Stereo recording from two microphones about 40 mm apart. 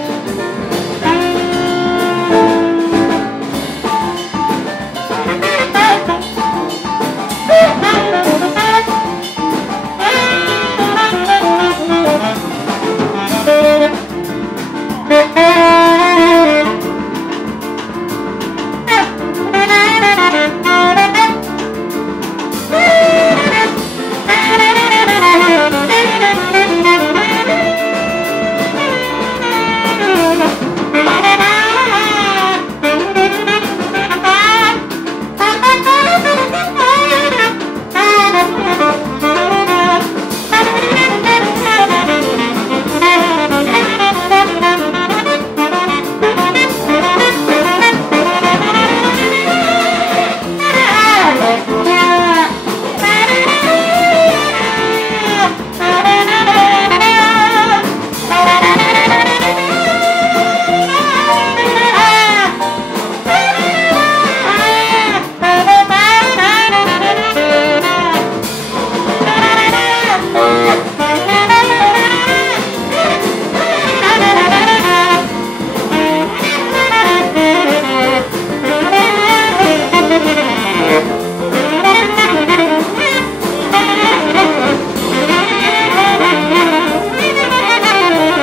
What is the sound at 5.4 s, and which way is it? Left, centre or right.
Music, centre.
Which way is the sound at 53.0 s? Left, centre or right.
Centre.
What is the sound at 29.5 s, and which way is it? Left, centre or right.
Music, centre.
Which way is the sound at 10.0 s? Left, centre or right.
Centre.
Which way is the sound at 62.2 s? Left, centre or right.
Centre.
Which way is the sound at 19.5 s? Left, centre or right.
Centre.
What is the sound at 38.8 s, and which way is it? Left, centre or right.
Music, right.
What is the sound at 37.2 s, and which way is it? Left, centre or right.
Music, centre.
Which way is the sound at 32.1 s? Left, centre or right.
Centre.